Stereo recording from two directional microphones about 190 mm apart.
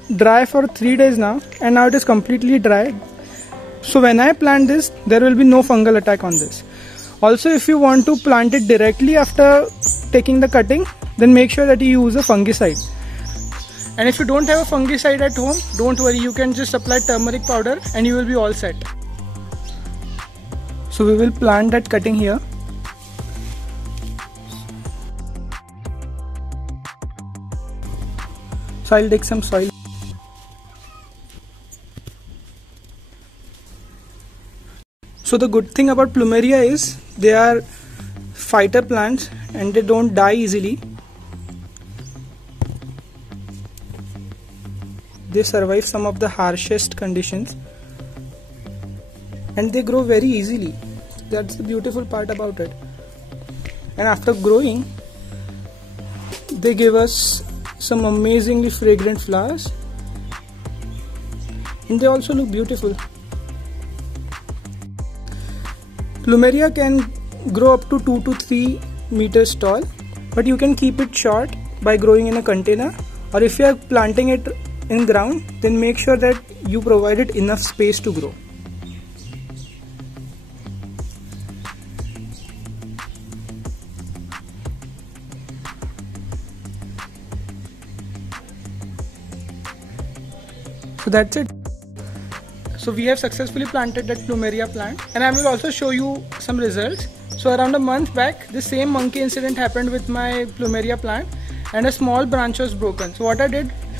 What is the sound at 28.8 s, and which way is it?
Speech, 15° left (ahead or behind).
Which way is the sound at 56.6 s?
20° left (ahead or behind).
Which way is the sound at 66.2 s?
20° left (ahead or behind).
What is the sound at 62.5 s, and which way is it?
Speech, 25° left (ahead or behind).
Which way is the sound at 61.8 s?
25° left (ahead or behind).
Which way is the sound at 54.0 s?
20° left (ahead or behind).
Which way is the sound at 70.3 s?
5° left (ahead or behind).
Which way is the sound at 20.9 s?
Centre (ahead or behind).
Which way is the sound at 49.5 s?
15° left (ahead or behind).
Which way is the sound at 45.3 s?
15° left (ahead or behind).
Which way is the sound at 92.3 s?
Centre (ahead or behind).